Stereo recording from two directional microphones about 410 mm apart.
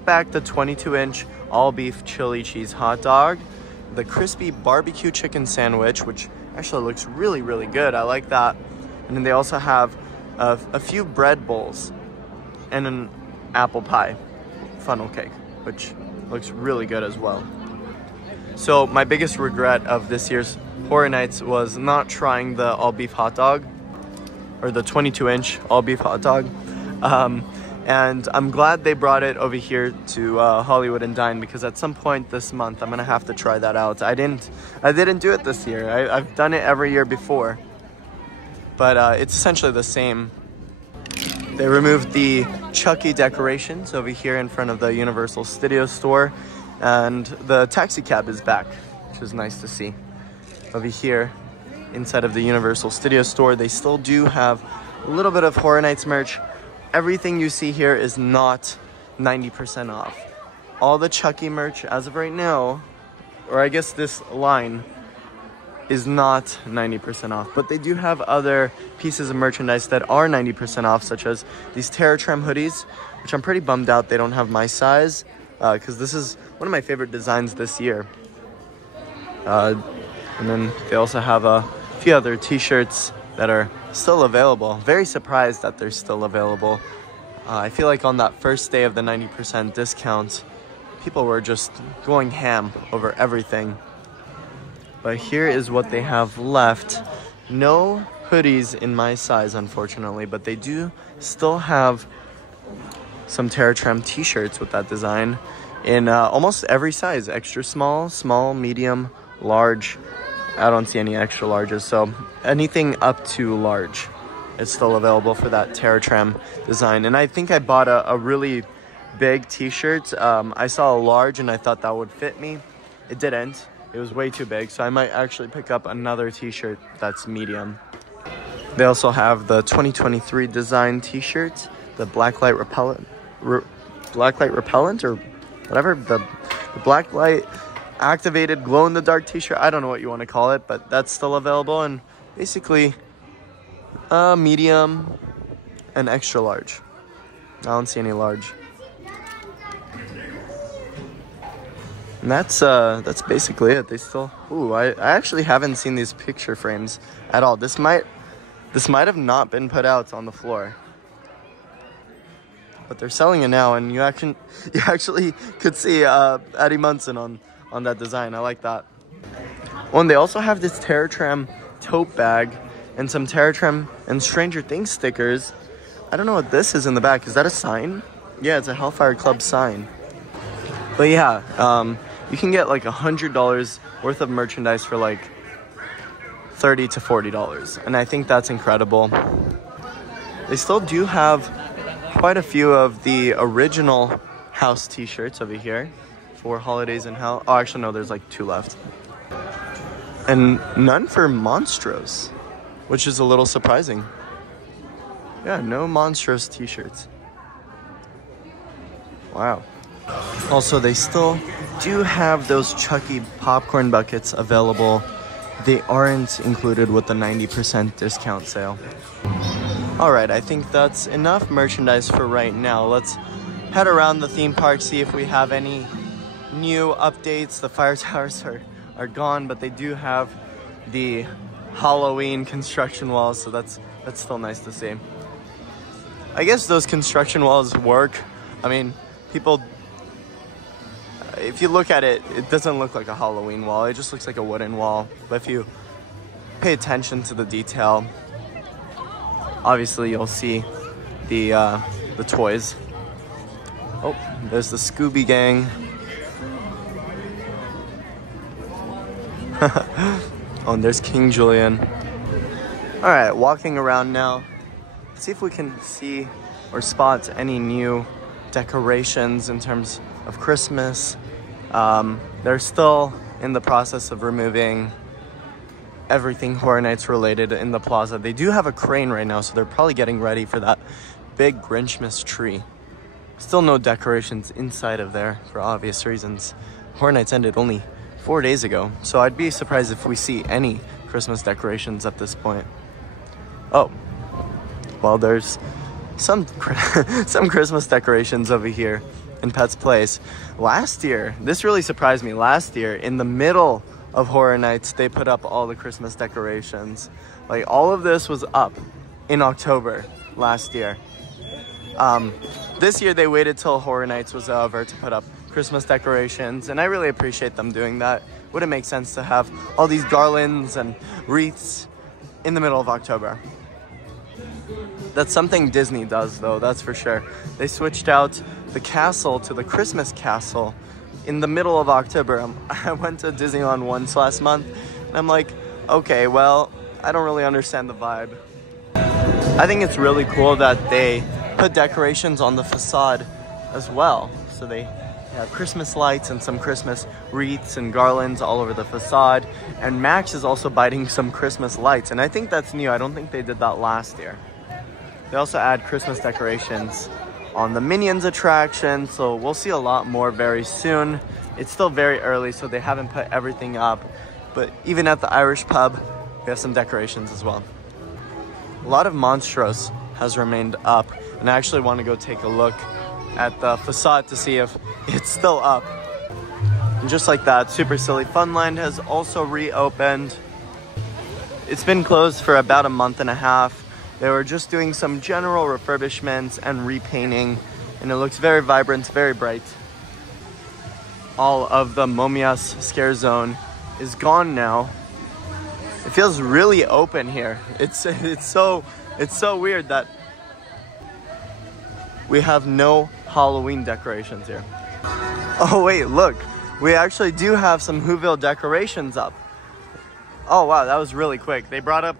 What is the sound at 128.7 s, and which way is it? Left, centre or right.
Speech, centre.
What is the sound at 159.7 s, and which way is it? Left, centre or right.
Speech, centre.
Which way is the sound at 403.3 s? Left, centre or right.
Centre.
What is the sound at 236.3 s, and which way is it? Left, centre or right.
Speech, centre.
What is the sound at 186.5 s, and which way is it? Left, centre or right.
Speech, centre.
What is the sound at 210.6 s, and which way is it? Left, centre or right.
Speech, centre.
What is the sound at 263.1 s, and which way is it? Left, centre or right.
A man's voice, centre.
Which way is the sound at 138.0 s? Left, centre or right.
Centre.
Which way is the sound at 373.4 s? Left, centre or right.
Centre.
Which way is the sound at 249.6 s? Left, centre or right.
Centre.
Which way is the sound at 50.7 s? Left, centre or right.
Centre.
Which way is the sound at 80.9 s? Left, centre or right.
Centre.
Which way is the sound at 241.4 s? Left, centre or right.
Centre.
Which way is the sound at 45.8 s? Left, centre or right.
Centre.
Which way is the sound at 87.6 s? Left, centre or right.
Centre.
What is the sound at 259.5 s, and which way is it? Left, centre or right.
Speech, centre.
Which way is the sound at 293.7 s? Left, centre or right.
Centre.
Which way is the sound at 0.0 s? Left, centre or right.
Centre.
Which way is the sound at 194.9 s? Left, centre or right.
Centre.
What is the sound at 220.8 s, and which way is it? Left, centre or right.
Speech, right.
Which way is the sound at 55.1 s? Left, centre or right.
Centre.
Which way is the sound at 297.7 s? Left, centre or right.
Centre.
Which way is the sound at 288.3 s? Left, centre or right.
Centre.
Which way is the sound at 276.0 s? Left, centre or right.
Centre.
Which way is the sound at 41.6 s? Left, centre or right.
Centre.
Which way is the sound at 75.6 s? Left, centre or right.
Centre.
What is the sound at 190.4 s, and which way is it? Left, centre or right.
Speech, centre.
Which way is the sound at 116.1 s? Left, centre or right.
Right.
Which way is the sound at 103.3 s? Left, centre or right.
Centre.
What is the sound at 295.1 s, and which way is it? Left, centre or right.
Speech, centre.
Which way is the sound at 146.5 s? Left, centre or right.
Centre.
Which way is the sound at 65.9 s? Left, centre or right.
Centre.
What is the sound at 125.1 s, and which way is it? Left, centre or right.
Speech, centre.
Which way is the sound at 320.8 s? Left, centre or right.
Centre.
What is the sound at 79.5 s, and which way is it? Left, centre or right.
Speech, centre.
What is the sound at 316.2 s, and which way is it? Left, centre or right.
Speech, centre.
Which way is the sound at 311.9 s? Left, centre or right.
Centre.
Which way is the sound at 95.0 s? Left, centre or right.
Centre.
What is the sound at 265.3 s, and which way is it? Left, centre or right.
A man's voice, centre.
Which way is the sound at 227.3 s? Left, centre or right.
Centre.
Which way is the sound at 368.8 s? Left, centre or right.
Centre.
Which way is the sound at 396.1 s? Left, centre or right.
Centre.